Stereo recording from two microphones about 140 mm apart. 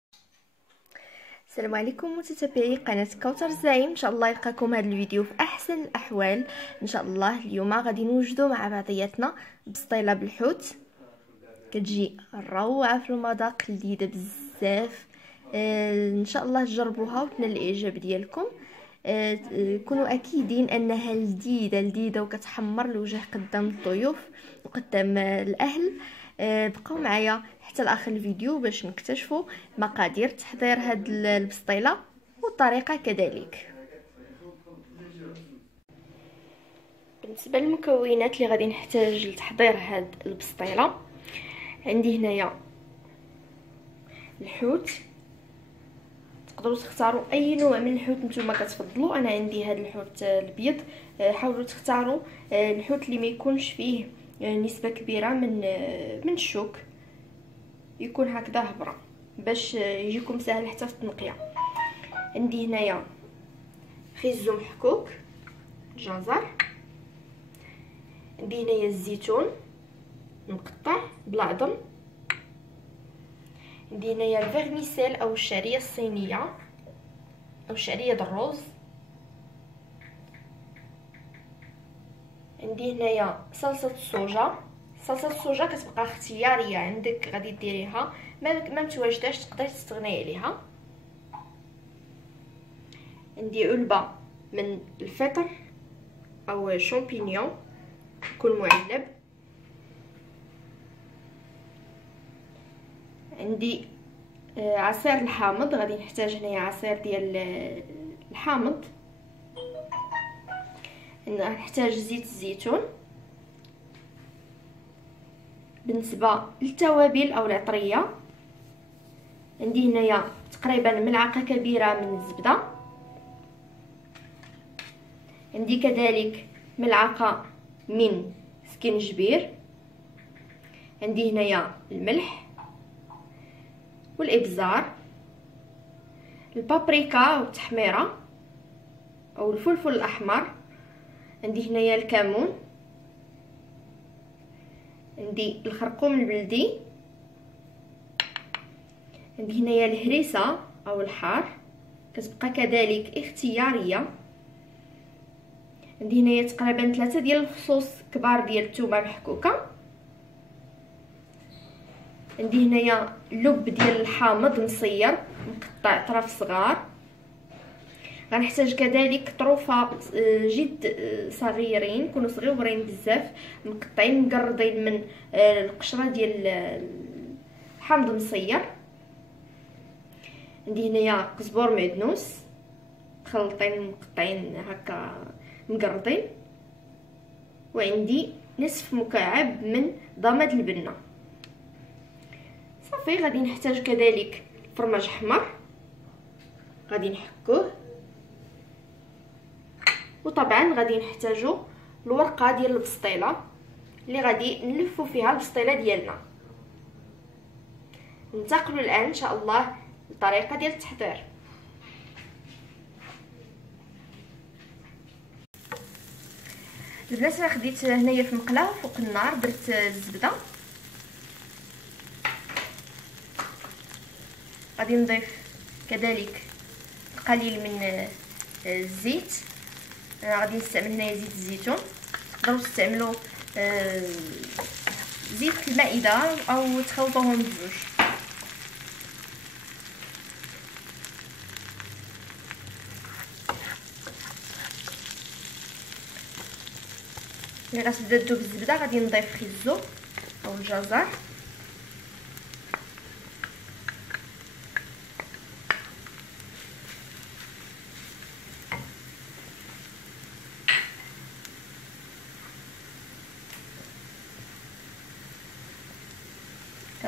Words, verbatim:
السلام عليكم متتبعي قناه كوثر الزعيم. ان شاء الله يلقاكم هذا الفيديو في احسن الاحوال. ان شاء الله اليوم غادي نوجدوا مع بعضياتنا بسطيله بالحوت، كتجي روعه في المذاق، لذيذه بزاف. آه ان شاء الله تجربوها وتنال الاعجاب ديالكم. آه كونوا اكيدين انها لذيذه لذيذه وكتحمر الوجه قدام الضيوف وقدام الاهل. آه بقاو معايا حتى لاخر الفيديو باش نكتشفوا مقادير تحضير هاد البسطيله والطريقه كذلك. بالنسبه للمكونات اللي غادي نحتاج لتحضير هاد البسطيله، عندي هنايا الحوت، تقدروا تختاروا اي نوع من الحوت نتوما كتفضلوا. انا عندي هاد الحوت الابيض، حاولوا تختاروا الحوت اللي ما يكونش فيه نسبه كبيره من من الشوك، يكون هكذا هبره باش يجيكم سهل حتى في التنقيه. عندي هنايا خيزو محكوك، جزر، عندي هنايا الزيتون مقطع بلا عظم، عندي هنايا الفيرميسيل او الشعريه الصينيه او شعريه الروز، عندي هنايا صلصه الصوجا. صلصه الصوجا كتبقى اختياريه عندك، غادي ديريها ما ما متواجداش تقدري تستغني عليها. عندي علبه من الفطر او شامبينيون يكون معلب، عندي عصير الحامض، غادي نحتاج هنايا عصير ديال الحامض، نحتاج زيت الزيتون. بالنسبه للتوابل او العطريه، عندي هنايا تقريبا ملعقه كبيره من الزبده، عندي كذلك ملعقه من سكينجبير، عندي هنايا الملح والابزار، البابريكا او التحميره او الفلفل الاحمر، عندي هنايا الكمون، عندي الخرقوم البلدي، عندي هنايا الهريسه او الحار كتبقى كذلك اختياريه، عندي هنايا تقريبا ثلاثه ديال الفصوص كبار ديال الثومه محكوكه، عندي هنايا لب ديال الحامض مصير مقطع طرف صغار، غنحتاج كذلك طروفه جد صغيرين، يكونوا صغيورين بزاف مقطعين مقرضين من القشره ديال الحامض مصير، عندي هنايا قزبور معدنوس مخلطين مقطعين هكا مقرضين، وعندي نصف مكعب من ضماد البنه. صافي غادي نحتاج كذلك فرماج احمر، غادي نحكوه، وطبعا غادي نحتاجو الورقه ديال البسطيله اللي غادي نلفو فيها البسطيله ديالنا. ننتقلوا الان ان شاء الله للطريقه ديال التحضير. البنات انا خديت هنايا في مقله فوق النار، درت الزبده، غادي نضيف كذلك القليل من الزيت، غادي نستعمل هنايا زيت الزيتون، تقدروا تستعملوا زيت المائده او تخلطوهم بجوج. ملي غتبدا تذوب الزبده غادي نضيف خيزو او الجزر،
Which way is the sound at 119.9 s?
5° right (ahead or behind).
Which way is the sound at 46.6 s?
10° right (ahead or behind).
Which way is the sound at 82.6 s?
5° right (ahead or behind).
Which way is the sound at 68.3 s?
15° right (ahead or behind).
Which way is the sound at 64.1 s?
15° right (ahead or behind).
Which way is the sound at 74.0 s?
5° right (ahead or behind).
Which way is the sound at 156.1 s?
10° right (ahead or behind).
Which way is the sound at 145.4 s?
Centre (ahead or behind).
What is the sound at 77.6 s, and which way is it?
A woman's voice, centre (ahead or behind).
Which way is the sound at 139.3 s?
Centre (ahead or behind).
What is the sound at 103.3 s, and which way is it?
A woman's voice, 10° right (ahead or behind).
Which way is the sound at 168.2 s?
Centre (ahead or behind).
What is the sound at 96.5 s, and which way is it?
A woman's voice, 10° right (ahead or behind).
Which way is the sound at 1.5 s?
20° left (ahead or behind).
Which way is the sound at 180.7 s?
5° right (ahead or behind).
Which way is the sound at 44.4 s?
10° right (ahead or behind).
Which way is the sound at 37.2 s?
10° right (ahead or behind).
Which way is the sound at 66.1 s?
15° right (ahead or behind).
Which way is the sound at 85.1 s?
10° right (ahead or behind).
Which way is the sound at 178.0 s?
5° right (ahead or behind).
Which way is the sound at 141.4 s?
Centre (ahead or behind).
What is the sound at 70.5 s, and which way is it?
A woman's voice, 10° right (ahead or behind).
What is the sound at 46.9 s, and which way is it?
A woman's voice, 10° right (ahead or behind).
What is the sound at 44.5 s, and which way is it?
Speech, 10° right (ahead or behind).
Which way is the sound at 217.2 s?
5° right (ahead or behind).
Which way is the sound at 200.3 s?
10° right (ahead or behind).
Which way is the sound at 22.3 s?
20° left (ahead or behind).